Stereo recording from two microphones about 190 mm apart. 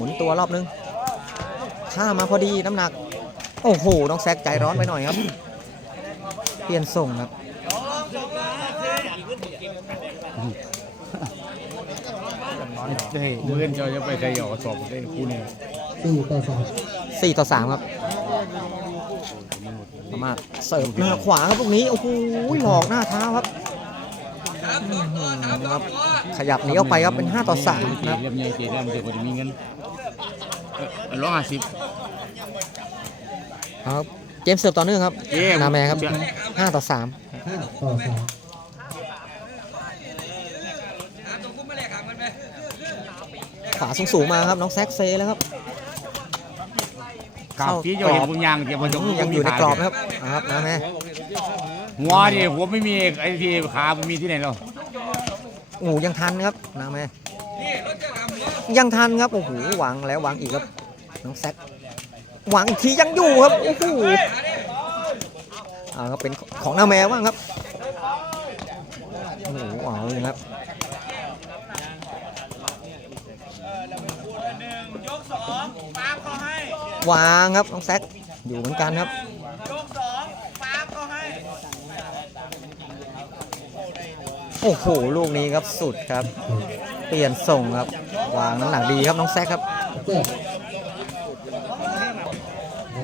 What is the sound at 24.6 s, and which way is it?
Speech, 60° left (ahead or behind).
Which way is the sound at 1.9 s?
20° left (ahead or behind).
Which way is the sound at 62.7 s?
15° left (ahead or behind).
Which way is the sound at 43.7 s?
25° left (ahead or behind).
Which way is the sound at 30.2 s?
20° right (ahead or behind).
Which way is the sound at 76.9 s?
20° left (ahead or behind).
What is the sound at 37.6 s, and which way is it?
Speech, 60° left (ahead or behind).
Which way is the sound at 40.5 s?
55° left (ahead or behind).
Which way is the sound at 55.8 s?
15° left (ahead or behind).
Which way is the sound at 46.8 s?
20° right (ahead or behind).